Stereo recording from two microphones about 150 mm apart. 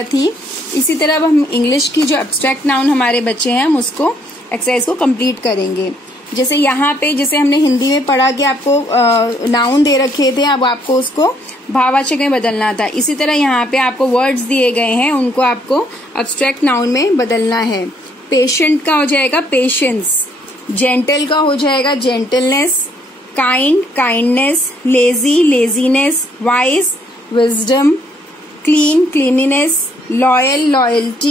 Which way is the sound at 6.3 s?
15° left (ahead or behind).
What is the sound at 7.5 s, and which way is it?
A woman's voice, 25° left (ahead or behind).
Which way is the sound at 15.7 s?
5° left (ahead or behind).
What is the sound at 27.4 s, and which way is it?
A woman's voice, 25° left (ahead or behind).